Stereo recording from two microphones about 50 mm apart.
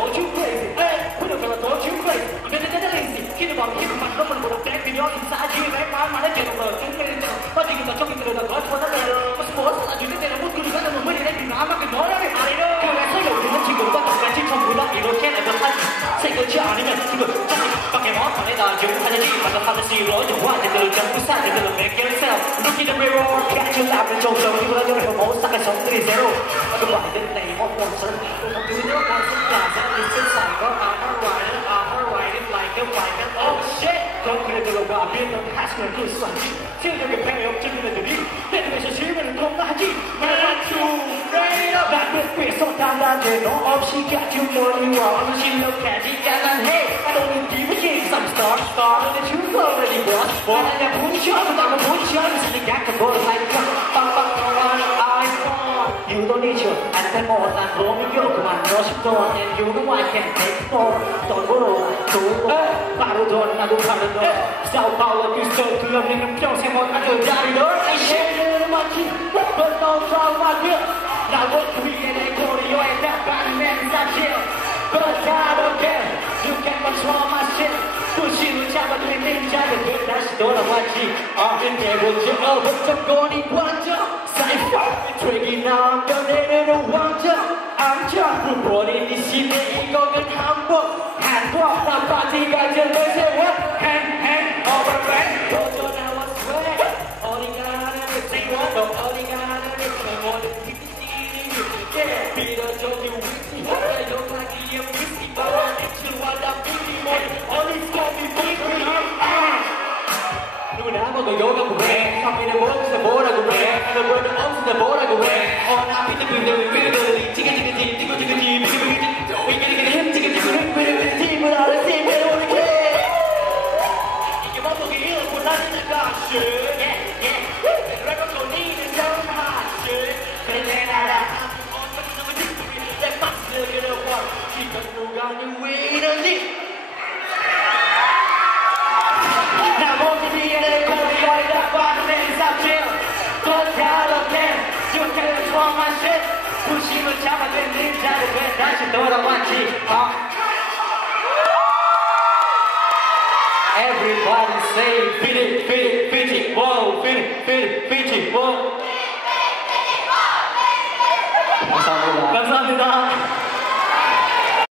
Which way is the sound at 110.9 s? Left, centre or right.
Right.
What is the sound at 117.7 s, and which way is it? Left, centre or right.
Music, right.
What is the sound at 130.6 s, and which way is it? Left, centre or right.
Music, right.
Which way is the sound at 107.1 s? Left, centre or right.
Right.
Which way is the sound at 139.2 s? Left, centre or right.
Right.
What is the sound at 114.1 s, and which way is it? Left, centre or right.
Music, right.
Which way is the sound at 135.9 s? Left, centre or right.
Right.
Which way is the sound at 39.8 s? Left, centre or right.
Right.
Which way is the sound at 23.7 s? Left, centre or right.
Right.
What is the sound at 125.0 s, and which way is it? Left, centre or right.
Music, right.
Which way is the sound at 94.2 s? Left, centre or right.
Right.